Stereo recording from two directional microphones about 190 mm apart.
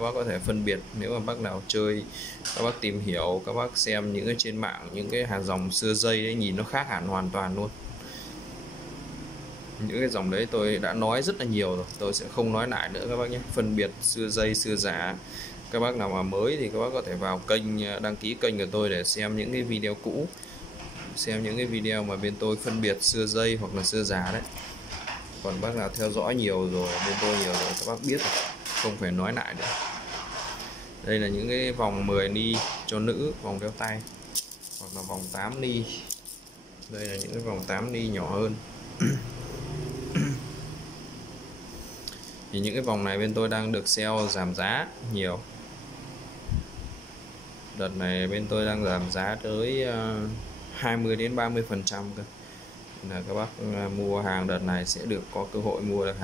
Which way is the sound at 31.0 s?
10° left (ahead or behind).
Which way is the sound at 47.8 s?
10° left (ahead or behind).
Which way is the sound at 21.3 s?
10° left (ahead or behind).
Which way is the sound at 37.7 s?
10° left (ahead or behind).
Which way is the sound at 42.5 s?
10° left (ahead or behind).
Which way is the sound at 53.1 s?
10° left (ahead or behind).